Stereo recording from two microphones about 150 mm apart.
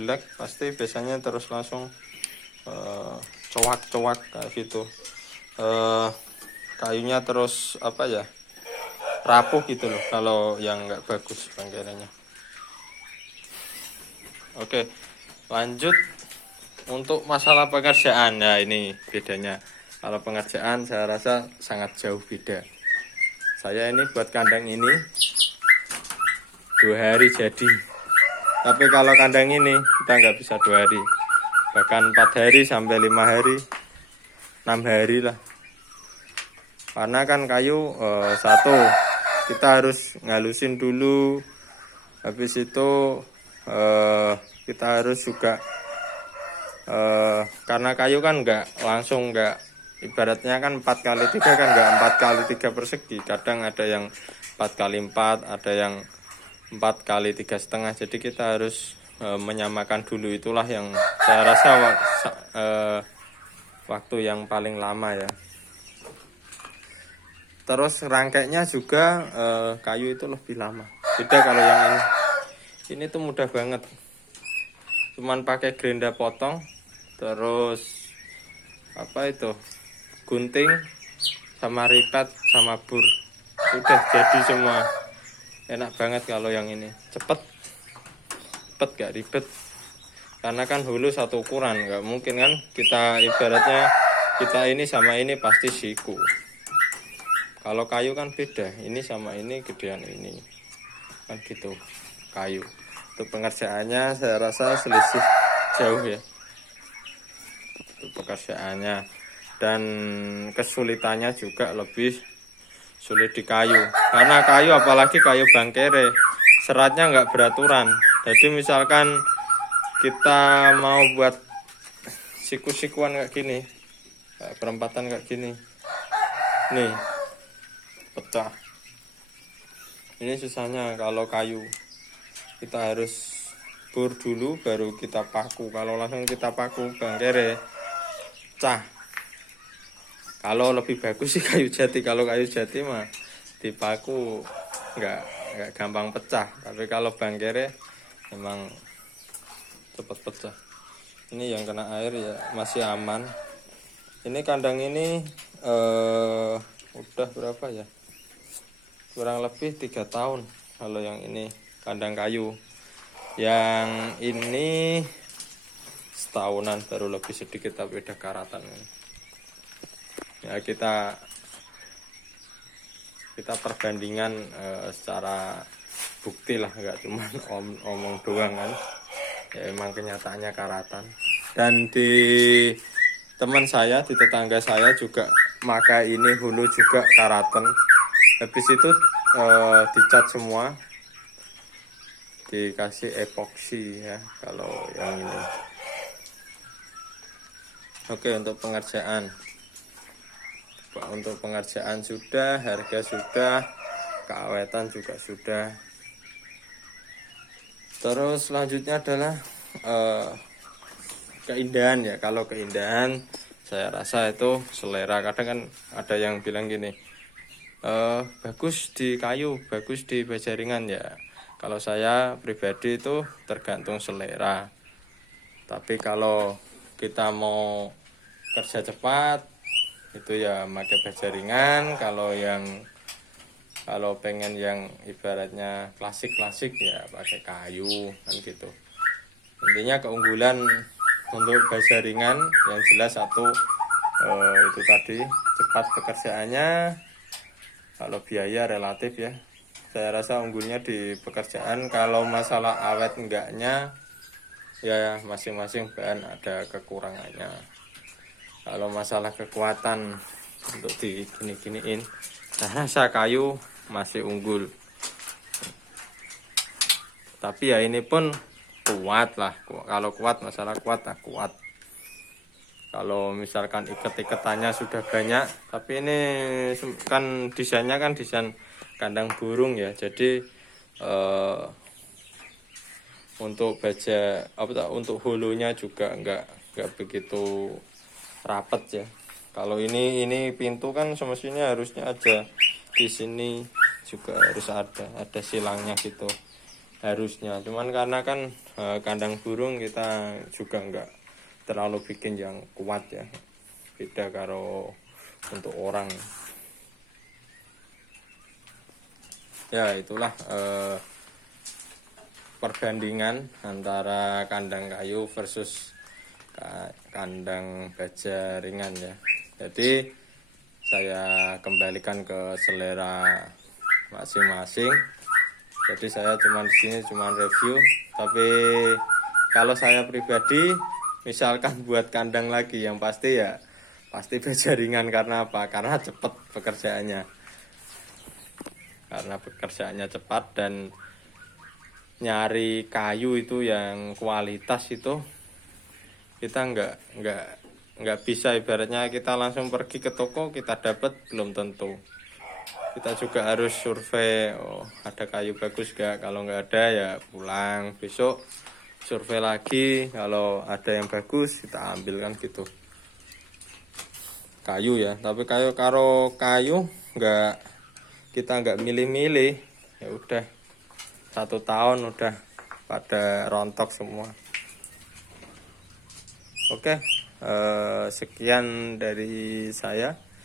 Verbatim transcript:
Jelek pasti biasanya terus langsung uh, cowak-cowak kayak gitu, uh, kayunya terus apa ya, rapuh gitu loh kalau yang nggak bagus bangkainya. Oke, lanjut untuk masalah pengerjaan. Nah ini bedanya, kalau pengerjaan saya rasa sangat jauh beda. Saya ini buat kandang ini dua hari jadi, tapi kalau kandang ini kita nggak bisa dua hari, bahkan empat hari sampai lima hari, enam hari lah. Karena kan kayu eh, satu kita harus ngalusin dulu, habis itu eh, kita harus juga eh, karena kayu kan nggak langsung, nggak ibaratnya kan empat kali tiga kan nggak empat kali tiga persegi, kadang ada yang empat kali empat, ada yang empat kali tiga setengah. Jadi kita harus e, menyamakan dulu. Itulah yang saya rasa e, waktu yang paling lama ya. Terus rangkainya juga e, kayu itu lebih lama. Beda kalau yang ini. Ini tuh mudah banget. Cuman pakai gerinda potong, terus apa itu, gunting sama ripat sama bur, udah jadi semua. Enak banget kalau yang ini, cepet cepet gak ribet, karena kan hulu satu ukuran, nggak mungkin kan kita ibaratnya kita ini sama ini pasti siku. Kalau kayu kan beda, ini sama ini gedean ini kan gitu. Kayu untuk pengerjaannya saya rasa selisih jauh ya untuk pekerjaannya, dan kesulitannya juga lebih sulit di kayu, karena kayu apalagi kayu bangkere seratnya nggak beraturan. Jadi misalkan kita mau buat siku-sikuan kayak gini, kayak perempatan kayak gini, nih pecah. Ini susahnya kalau kayu, kita harus bur dulu baru kita paku. Kalau langsung kita paku bangkere pecah. Kalau lebih bagus sih kayu jati. Kalau kayu jati mah dipaku nggak nggak gampang pecah. Tapi kalau bangkere memang cepat pecah. Ini yang kena air ya masih aman. Ini kandang ini eh, udah berapa ya? Kurang lebih tiga tahun. Kalau yang ini kandang kayu. Yang ini setahunan, baru lebih sedikit tapi udah karatan. Ya kita kita perbandingan e, secara bukti lah, nggak cuma om, omong doang kan. Ya emang kenyataannya karatan. Dan di teman saya, di tetangga saya juga maka ini hulu juga karatan. Habis itu e, dicat semua, dikasih epoksi ya kalau yang ini. Oke, untuk pengerjaan Untuk pengerjaan sudah, harga sudah, keawetan juga sudah. Terus selanjutnya adalah uh, keindahan ya. Kalau keindahan saya rasa itu selera. Kadang kan ada yang bilang gini, uh, bagus di kayu, bagus di baja ringan ya. Kalau saya pribadi itu tergantung selera. Tapi kalau kita mau kerja cepat itu ya pakai baja ringan. Kalau yang kalau pengen yang ibaratnya klasik-klasik ya pakai kayu kan gitu. Intinya keunggulan untuk baja ringan yang jelas satu eh, itu tadi cepat pekerjaannya. Kalau biaya relatif ya, saya rasa unggulnya di pekerjaan. Kalau masalah awet enggaknya ya masing-masing bahan ada kekurangannya. Kalau masalah kekuatan untuk di gini-giniin, saya rasa kayu masih unggul. Tapi ya ini pun kuat lah. Kalau kuat, masalah kuat, nah kuat. Kalau misalkan iket-iketannya sudah banyak, tapi ini kan desainnya kan desain kandang burung ya. Jadi eh, untuk baja apa tak, untuk hulunya juga enggak enggak begitu rapet ya. Kalau ini ini pintu kan semestinya harusnya ada di sini juga harus ada ada silangnya gitu harusnya. Cuman karena kan e, kandang burung kita juga enggak terlalu bikin yang kuat ya. Beda kalau untuk orang. Ya itulah e, perbandingan antara kandang kayu versus kandang baja ringan ya. Jadi saya kembalikan ke selera masing-masing. Jadi saya cuma di sini cuma review. Tapi kalau saya pribadi, misalkan buat kandang lagi, yang pasti ya pasti baja ringan. Karena apa? Karena cepat pekerjaannya. Karena pekerjaannya cepat dan nyari kayu itu yang kualitas itu kita nggak nggak nggak bisa ibaratnya kita langsung pergi ke toko kita dapat, belum tentu. Kita juga harus survei, oh ada kayu bagus gak, kalau nggak ada ya pulang, besok survei lagi, kalau ada yang bagus kita ambil kan gitu. Kayu ya, tapi kayu karo kayu nggak, kita nggak milih-milih ya udah satu tahun udah pada rontok semua. Oke, eh, sekian dari saya.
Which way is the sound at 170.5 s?
5° left (ahead or behind).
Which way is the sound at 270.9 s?
15° left (ahead or behind).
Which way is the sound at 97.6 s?
Centre (ahead or behind).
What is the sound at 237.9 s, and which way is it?
Speech, 25° right (ahead or behind).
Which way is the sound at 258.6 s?
25° right (ahead or behind).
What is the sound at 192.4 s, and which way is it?
Speech, 25° right (ahead or behind).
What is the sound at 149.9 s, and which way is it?
Speech, 10° right (ahead or behind).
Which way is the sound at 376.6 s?
15° right (ahead or behind).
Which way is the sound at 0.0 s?
Centre (ahead or behind).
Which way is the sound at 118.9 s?
5° left (ahead or behind).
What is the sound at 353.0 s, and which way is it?
Speech, centre (ahead or behind).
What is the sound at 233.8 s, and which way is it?
Speech, 25° right (ahead or behind).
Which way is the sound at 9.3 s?
5° left (ahead or behind).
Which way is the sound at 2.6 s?
20° left (ahead or behind).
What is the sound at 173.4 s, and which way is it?
Speech, 5° left (ahead or behind).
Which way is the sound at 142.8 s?
10° right (ahead or behind).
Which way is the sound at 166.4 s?
5° right (ahead or behind).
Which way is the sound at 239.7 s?
25° right (ahead or behind).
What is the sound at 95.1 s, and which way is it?
Speech, centre (ahead or behind).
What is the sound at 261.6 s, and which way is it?
Speech, 10° right (ahead or behind).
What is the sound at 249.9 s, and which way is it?
Speech, 20° right (ahead or behind).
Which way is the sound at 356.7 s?
5° right (ahead or behind).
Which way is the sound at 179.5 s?
5° right (ahead or behind).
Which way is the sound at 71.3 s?
15° right (ahead or behind).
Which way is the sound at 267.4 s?
15° right (ahead or behind).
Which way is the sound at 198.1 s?
30° right (ahead or behind).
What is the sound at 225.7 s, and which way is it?
Speech, 15° right (ahead or behind).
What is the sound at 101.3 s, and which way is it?
Speech, 15° right (ahead or behind).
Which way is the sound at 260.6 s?
5° right (ahead or behind).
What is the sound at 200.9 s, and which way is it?
Speech, 25° right (ahead or behind).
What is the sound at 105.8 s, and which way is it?
Speech, 5° right (ahead or behind).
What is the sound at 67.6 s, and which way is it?
Speech, 20° right (ahead or behind).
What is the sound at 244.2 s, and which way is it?
Bird, 15° right (ahead or behind).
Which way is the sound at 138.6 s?
15° right (ahead or behind).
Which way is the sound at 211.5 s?
30° right (ahead or behind).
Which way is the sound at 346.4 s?
5° right (ahead or behind).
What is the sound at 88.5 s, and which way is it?
Speech, centre (ahead or behind).